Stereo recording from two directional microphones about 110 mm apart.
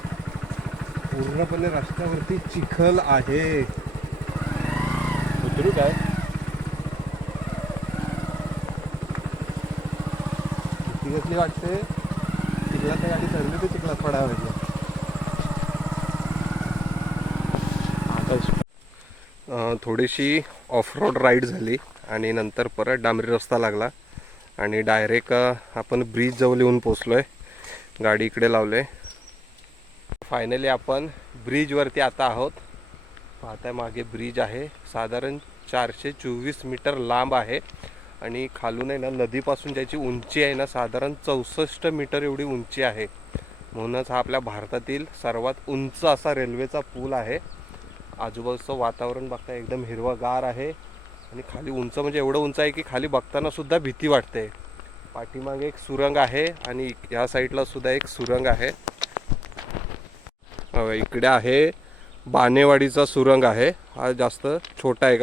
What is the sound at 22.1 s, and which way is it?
Speech, 15° right (ahead or behind).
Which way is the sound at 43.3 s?
15° right (ahead or behind).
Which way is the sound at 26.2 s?
30° right (ahead or behind).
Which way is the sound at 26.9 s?
15° right (ahead or behind).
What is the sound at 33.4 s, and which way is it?
Speech, 5° left (ahead or behind).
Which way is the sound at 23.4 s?
20° right (ahead or behind).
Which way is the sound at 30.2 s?
10° right (ahead or behind).